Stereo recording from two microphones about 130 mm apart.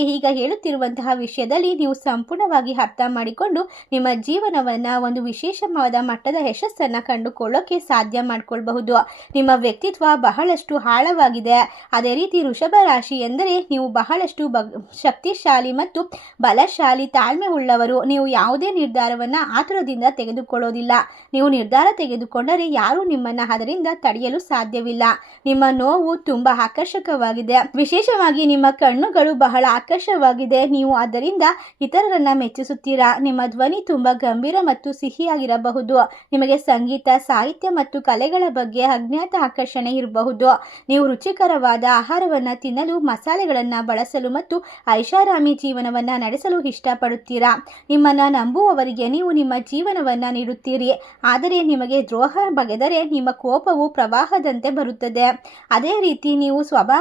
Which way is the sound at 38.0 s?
20° left (ahead or behind).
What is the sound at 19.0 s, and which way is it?
A woman's voice, 15° left (ahead or behind).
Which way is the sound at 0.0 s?
15° left (ahead or behind).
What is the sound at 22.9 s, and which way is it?
A woman's voice, 25° left (ahead or behind).